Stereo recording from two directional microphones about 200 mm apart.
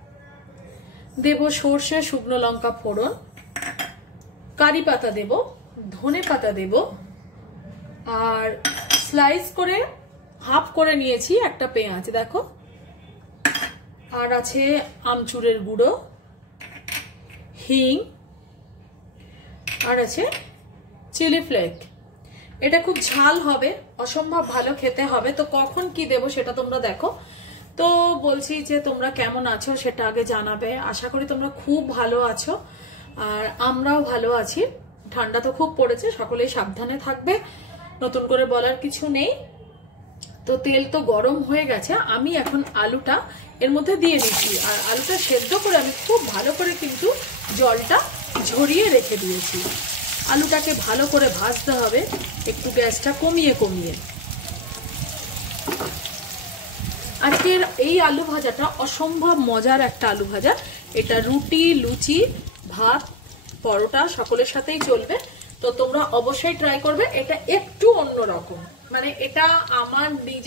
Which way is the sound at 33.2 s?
35° left (ahead or behind).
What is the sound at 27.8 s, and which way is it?
A woman's voice, 40° left (ahead or behind).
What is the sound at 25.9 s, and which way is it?
A woman's voice, 35° left (ahead or behind).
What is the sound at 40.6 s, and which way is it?
A woman's voice, 40° left (ahead or behind).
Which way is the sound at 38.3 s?
40° left (ahead or behind).